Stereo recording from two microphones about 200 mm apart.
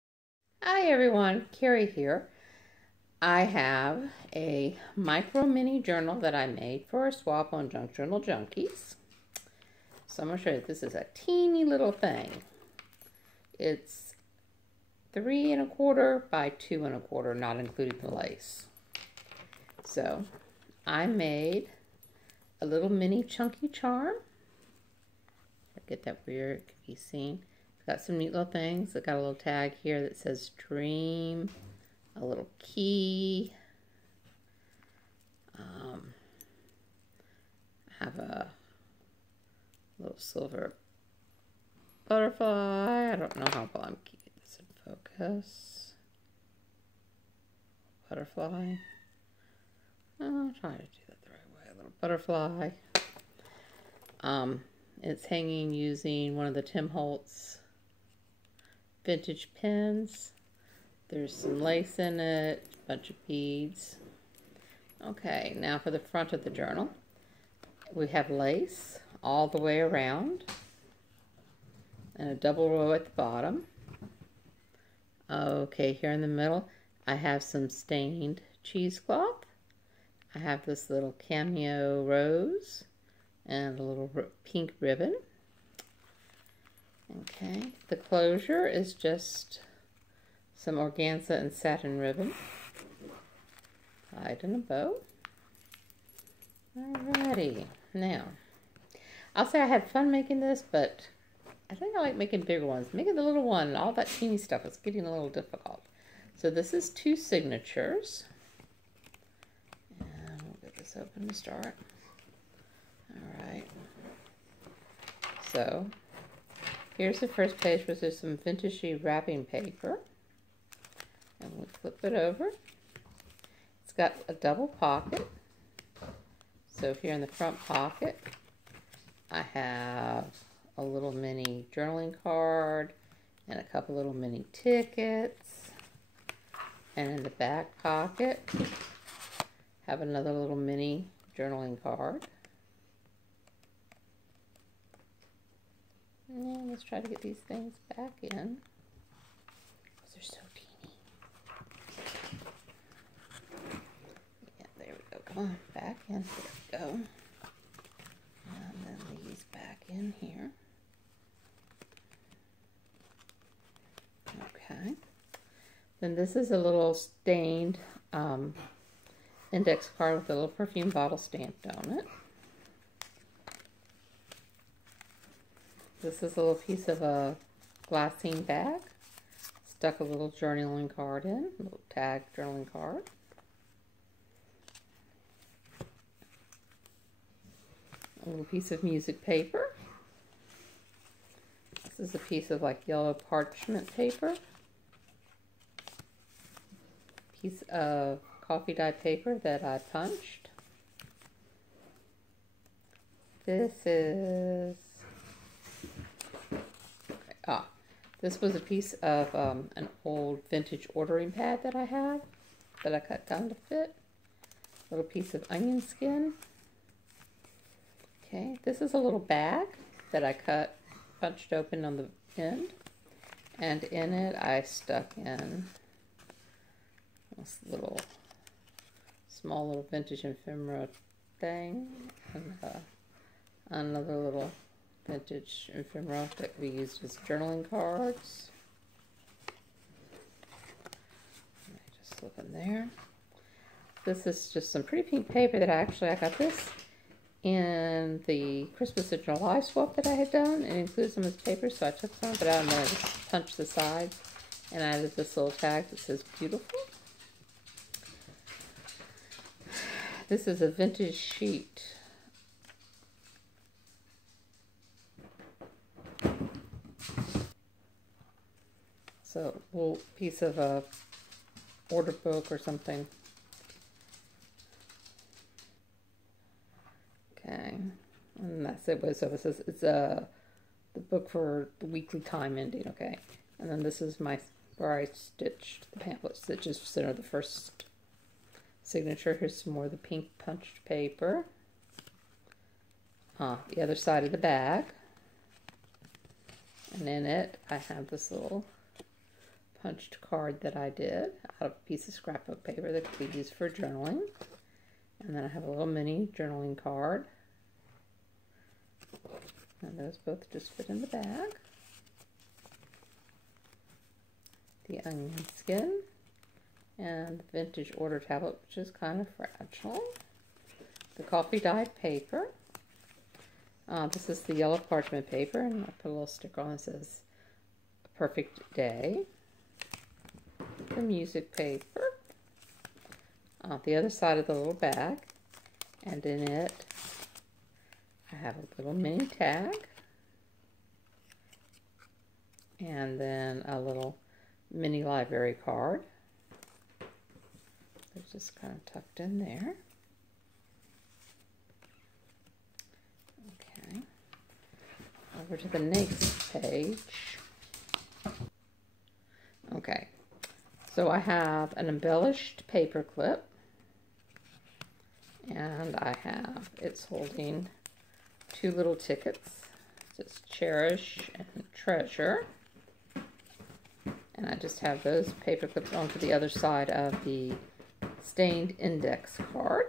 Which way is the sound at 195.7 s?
15° left (ahead or behind).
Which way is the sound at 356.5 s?
5° left (ahead or behind).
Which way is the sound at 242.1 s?
5° left (ahead or behind).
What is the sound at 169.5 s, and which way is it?
Speech, 5° left (ahead or behind).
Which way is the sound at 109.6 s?
Centre (ahead or behind).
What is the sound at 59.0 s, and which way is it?
Speech, centre (ahead or behind).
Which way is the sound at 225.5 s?
5° right (ahead or behind).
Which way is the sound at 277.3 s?
5° left (ahead or behind).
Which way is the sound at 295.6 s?
Centre (ahead or behind).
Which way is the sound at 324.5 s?
Centre (ahead or behind).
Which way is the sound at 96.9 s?
15° left (ahead or behind).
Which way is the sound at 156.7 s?
Centre (ahead or behind).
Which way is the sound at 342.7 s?
5° left (ahead or behind).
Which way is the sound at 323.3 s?
5° left (ahead or behind).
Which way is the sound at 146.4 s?
Centre (ahead or behind).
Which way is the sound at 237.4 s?
5° left (ahead or behind).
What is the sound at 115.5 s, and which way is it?
Speech, 5° left (ahead or behind).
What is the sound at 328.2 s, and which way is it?
Speech, 5° left (ahead or behind).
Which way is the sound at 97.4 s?
Centre (ahead or behind).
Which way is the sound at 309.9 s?
10° left (ahead or behind).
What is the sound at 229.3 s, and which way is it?
Speech, centre (ahead or behind).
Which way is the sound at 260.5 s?
5° left (ahead or behind).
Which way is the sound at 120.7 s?
Centre (ahead or behind).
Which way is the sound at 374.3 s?
5° left (ahead or behind).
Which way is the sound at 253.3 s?
5° left (ahead or behind).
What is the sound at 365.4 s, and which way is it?
Speech, 5° left (ahead or behind).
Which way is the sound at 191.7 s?
10° left (ahead or behind).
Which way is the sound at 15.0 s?
5° left (ahead or behind).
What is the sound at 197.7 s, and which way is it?
Speech, 5° left (ahead or behind).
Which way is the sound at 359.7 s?
5° left (ahead or behind).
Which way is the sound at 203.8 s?
5° left (ahead or behind).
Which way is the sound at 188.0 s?
5° left (ahead or behind).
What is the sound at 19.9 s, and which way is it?
Speech, centre (ahead or behind).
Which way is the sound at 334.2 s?
5° left (ahead or behind).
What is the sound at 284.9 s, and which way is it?
Speech, 5° left (ahead or behind).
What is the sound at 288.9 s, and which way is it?
Speech, 5° left (ahead or behind).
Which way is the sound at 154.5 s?
Centre (ahead or behind).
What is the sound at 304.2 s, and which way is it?
Speech, 15° right (ahead or behind).